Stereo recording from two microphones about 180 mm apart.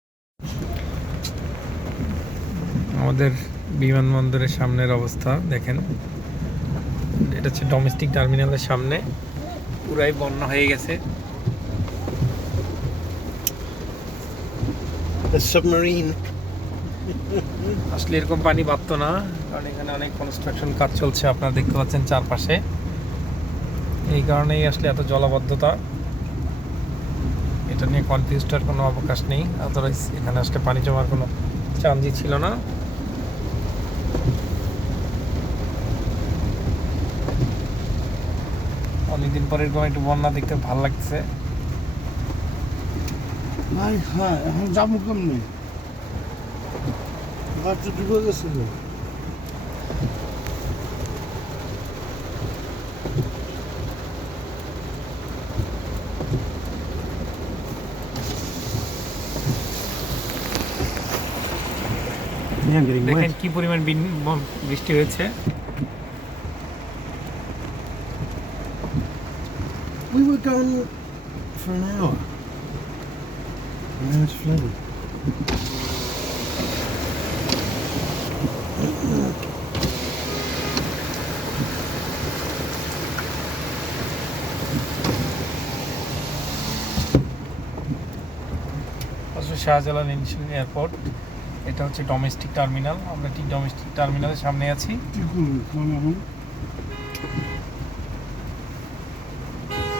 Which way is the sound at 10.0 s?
5° left (ahead or behind).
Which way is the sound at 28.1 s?
5° right (ahead or behind).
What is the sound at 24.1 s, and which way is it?
Speech, 10° right (ahead or behind).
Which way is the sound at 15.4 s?
50° left (ahead or behind).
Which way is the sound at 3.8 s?
5° right (ahead or behind).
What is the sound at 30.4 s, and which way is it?
Speech, 5° right (ahead or behind).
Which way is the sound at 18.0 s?
Centre (ahead or behind).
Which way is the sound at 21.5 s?
Centre (ahead or behind).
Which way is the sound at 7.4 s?
10° right (ahead or behind).